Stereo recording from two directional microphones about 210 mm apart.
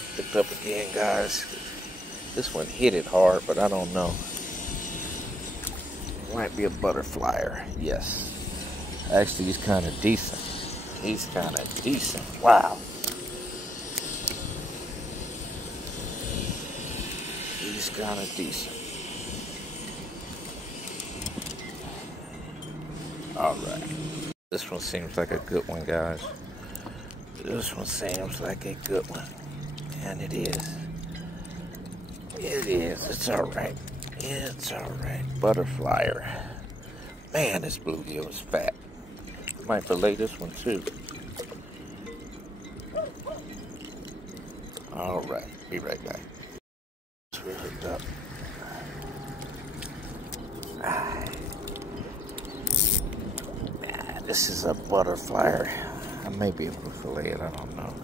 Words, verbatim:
Look up again, guys. This one hit it hard, but I don't know. Might be a butterflyer. Yes. Actually, he's kind of decent. He's kind of decent. Wow. He's kind of decent. All right. This one seems like a good one, guys. This one seems like a good one. And it is. It is. It's all right. It's all right. Butterflyer. Man, this bluegill is fat. Might fillet this one too. All right. Be right back. We're hooked up. Ah. This is a butterflyer. I may be able to fillet it. I don't know.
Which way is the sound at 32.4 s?
5° right (ahead or behind).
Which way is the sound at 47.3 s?
5° right (ahead or behind).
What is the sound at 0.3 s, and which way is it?
Speech, 5° right (ahead or behind).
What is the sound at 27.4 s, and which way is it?
Speech, 5° right (ahead or behind).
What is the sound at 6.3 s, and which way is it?
Speech, 5° left (ahead or behind).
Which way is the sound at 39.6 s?
10° right (ahead or behind).